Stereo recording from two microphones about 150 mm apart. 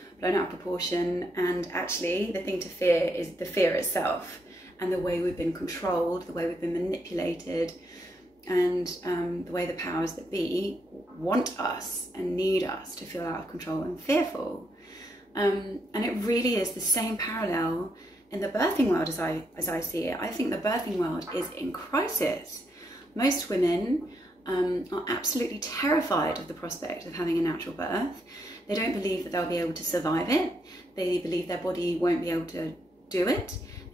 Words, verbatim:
blown out of proportion, and actually the thing to fear is the fear itself and the way we've been controlled, the way we've been manipulated, and um, the way the powers that be want us and need us to feel out of control and fearful. Um, and it really is the same parallel in the birthing world as I, as I see it. I think the birthing world is in crisis. Most women um, are absolutely terrified of the prospect of having a natural birth. They don't believe that they'll be able to survive it. They believe their body won't be able to do it.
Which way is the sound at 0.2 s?
25° left (ahead or behind).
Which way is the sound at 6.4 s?
20° left (ahead or behind).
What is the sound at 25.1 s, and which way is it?
A woman's voice, 20° left (ahead or behind).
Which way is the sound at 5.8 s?
10° left (ahead or behind).